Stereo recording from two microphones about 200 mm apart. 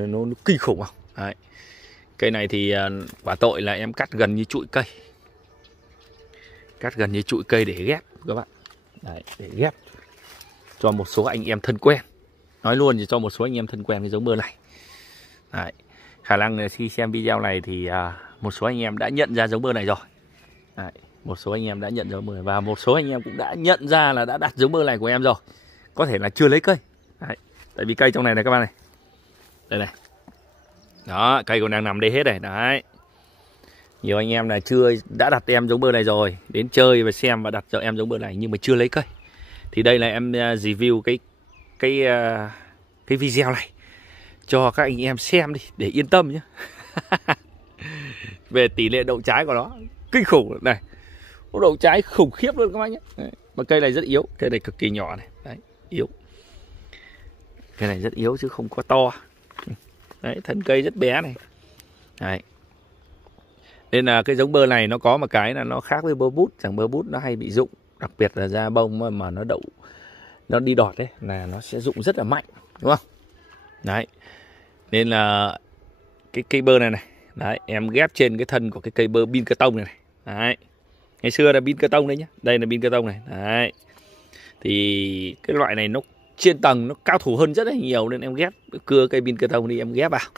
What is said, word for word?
nó, nó kinh khủng không? Đấy. Cây này thì quả tội là em cắt gần như trụi cây. Cắt gần như trụi cây để ghép các bạn. Đấy, để ghép cho một số anh em thân quen. Nói luôn thì cho một số anh em thân quen cái giống bơ này. Đấy. Khả năng là khi xem video này thì à, một số anh em đã nhận ra giống bơ này rồi. Đấy. Một số anh em đã nhận giống bơ này. Và một số anh em cũng đã nhận ra là đã đặt giống bơ này của em rồi. Có thể là chưa lấy cây. Đấy. Tại vì cây trong này này các bạn này. Đây này. Đó, cây còn đang nằm đây hết này. Đấy. Nhiều anh em là chưa đã đặt em giống bơ này rồi, đến chơi và xem và đặt cho em giống bơ này nhưng mà chưa lấy cây. Thì đây là em review cái cái cái video này cho các anh em xem đi để yên tâm nhé. Về tỷ lệ đậu trái của nó kinh khủng này. Nó đậu trái khủng khiếp luôn các bác nhé. Đấy. Mà cây này rất yếu, cây này cực kỳ nhỏ này. Đấy, yếu. Cây này rất yếu chứ không có to. Đấy, thân cây rất bé này. Đấy. Nên là cái giống bơ này nó có một cái là nó khác với bơ bút, rằng bơ bút nó hay bị rụng, đặc biệt là ra bông mà, mà nó đậu, nó đi đọt đấy là nó sẽ rụng rất là mạnh, đúng không? Đấy. Nên là cái cây bơ này này, đấy, em ghép trên cái thân của cái cây bơ pin carton này này. Đấy. Ngày xưa là pin carton đấy nhá. Đây là pin carton này. Đấy. Thì cái loại này nó trên tầng nó cao thủ hơn rất là nhiều nên em ghép cưa cây pin carton đi em ghép vào.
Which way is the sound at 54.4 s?
5° right (ahead or behind).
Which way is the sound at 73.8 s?
Centre (ahead or behind).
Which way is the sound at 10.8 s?
35° right (ahead or behind).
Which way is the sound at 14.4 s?
5° left (ahead or behind).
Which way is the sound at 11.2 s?
10° right (ahead or behind).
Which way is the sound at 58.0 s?
15° left (ahead or behind).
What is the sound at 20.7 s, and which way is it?
Speech, 20° left (ahead or behind).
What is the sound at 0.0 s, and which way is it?
Speech, 25° right (ahead or behind).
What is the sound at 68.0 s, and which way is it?
A man's voice, 15° left (ahead or behind).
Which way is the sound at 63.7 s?
Centre (ahead or behind).